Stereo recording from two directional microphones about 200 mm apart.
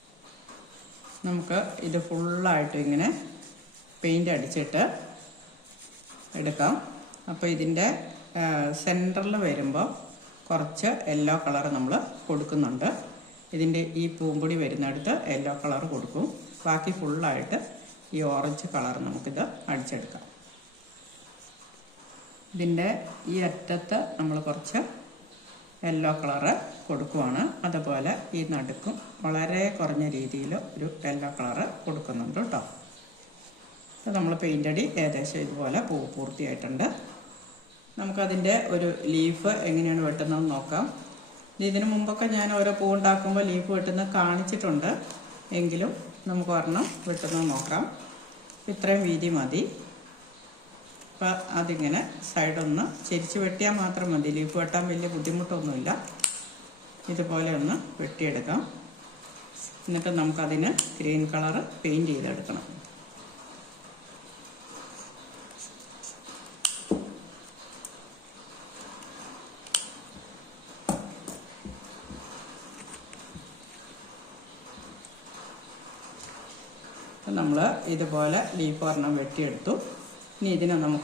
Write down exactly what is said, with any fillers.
നമുക്ക് ഇത് ഫുള്ളായിട്ട് ഇങ്ങനെ പെയിൻ്റ് അടിച്ചിട്ട് എടുക്കാം. അപ്പോൾ ഇതിൻ്റെ സെൻറ്ററിൽ വരുമ്പോൾ കുറച്ച് യെല്ലോ കളർ നമ്മൾ കൊടുക്കുന്നുണ്ട്. ഇതിൻ്റെ ഈ പൂമ്പൊടി വരുന്നിടത്ത് യെല്ലോ കളർ കൊടുക്കും. ബാക്കി ഫുള്ളായിട്ട് ഈ ഓറഞ്ച് കളർ നമുക്കിത് അടിച്ചെടുക്കാം. ഇതിൻ്റെ ഈ അറ്റത്ത് നമ്മൾ കുറച്ച് യെല്ലോ കളറ് കൊടുക്കുവാണ്. അതുപോലെ ഈ നടുക്കും വളരെ കുറഞ്ഞ രീതിയിൽ ഒരു യെല്ലോ കളറ് കൊടുക്കുന്നുണ്ട് കേട്ടോ. ഇത് നമ്മൾ പെയിൻ്റ് അടി ഏകദേശം ഇതുപോലെ പൂ പൂർത്തിയായിട്ടുണ്ട്. നമുക്കതിൻ്റെ ഒരു ലീഫ് എങ്ങനെയാണ് വെട്ടുന്നതെന്ന് നോക്കാം. ഇതിനു മുമ്പൊക്കെ ഞാൻ ഓരോ പൂ ഉണ്ടാക്കുമ്പോൾ ലീഫ് വെട്ടുന്നത് കാണിച്ചിട്ടുണ്ട്. എങ്കിലും നമുക്ക് ഒരെണ്ണം വെട്ടുന്നത് നോക്കാം. ഇത്രയും വീതി മതി. അപ്പം അതിങ്ങനെ സൈഡൊന്ന് ചെരിച്ച് വെട്ടിയാൽ മാത്രം മതി. ലീഫ് വെട്ടാൻ വലിയ ബുദ്ധിമുട്ടൊന്നുമില്ല. ഇതുപോലെ ഒന്ന് വെട്ടിയെടുക്കാം. എന്നിട്ട് നമുക്കതിന് ഗ്രീൻ കളർ പെയിൻറ്റ് ചെയ്തെടുക്കണം. നമ്മൾ ഇതുപോലെ ലീഫ് ഒരെണ്ണം വെട്ടിയെടുത്തു. ഇനി ഇതിനെ നമുക്ക്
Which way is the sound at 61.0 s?
35° right (ahead or behind).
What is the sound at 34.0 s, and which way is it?
Speech, 35° right (ahead or behind).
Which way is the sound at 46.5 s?
25° right (ahead or behind).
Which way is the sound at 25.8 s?
40° right (ahead or behind).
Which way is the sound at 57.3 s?
30° right (ahead or behind).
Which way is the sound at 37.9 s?
25° right (ahead or behind).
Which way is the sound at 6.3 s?
30° right (ahead or behind).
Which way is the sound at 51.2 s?
30° right (ahead or behind).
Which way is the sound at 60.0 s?
30° right (ahead or behind).